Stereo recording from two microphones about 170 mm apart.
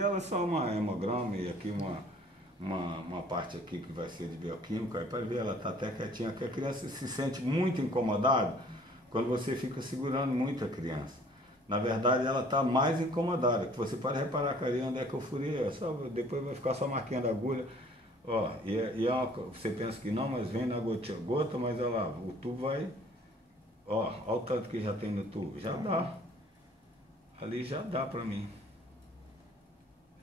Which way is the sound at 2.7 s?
30° right (ahead or behind).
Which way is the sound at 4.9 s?
25° right (ahead or behind).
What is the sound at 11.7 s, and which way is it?
A man's voice, 25° right (ahead or behind).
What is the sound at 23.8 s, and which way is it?
Speech, 35° right (ahead or behind).